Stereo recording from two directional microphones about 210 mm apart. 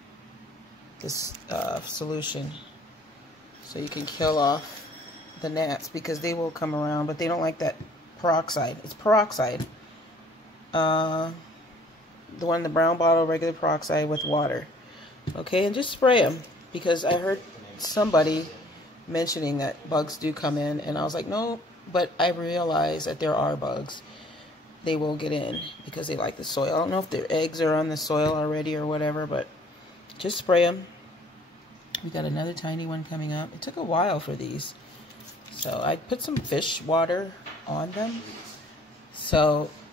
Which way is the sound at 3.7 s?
20° left (ahead or behind).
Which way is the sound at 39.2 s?
25° left (ahead or behind).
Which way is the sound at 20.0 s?
20° left (ahead or behind).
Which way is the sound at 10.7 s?
20° left (ahead or behind).